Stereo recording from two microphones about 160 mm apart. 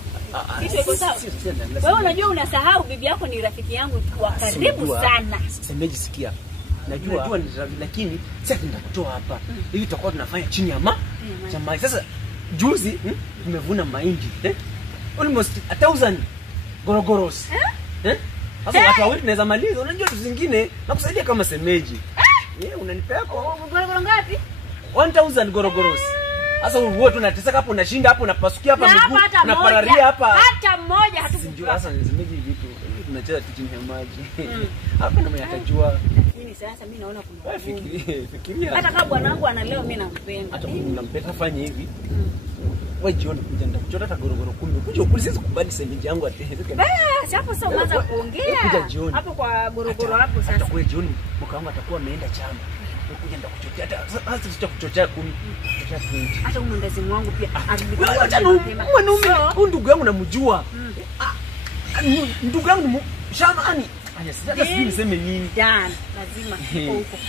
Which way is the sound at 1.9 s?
40° right (ahead or behind).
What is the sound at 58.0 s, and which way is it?
Speech, 35° right (ahead or behind).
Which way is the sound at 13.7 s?
30° right (ahead or behind).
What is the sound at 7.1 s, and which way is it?
Speech, 15° right (ahead or behind).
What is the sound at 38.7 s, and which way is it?
A woman's voice, 55° right (ahead or behind).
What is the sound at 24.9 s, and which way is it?
Speech, 30° right (ahead or behind).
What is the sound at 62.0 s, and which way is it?
Speech, 25° right (ahead or behind).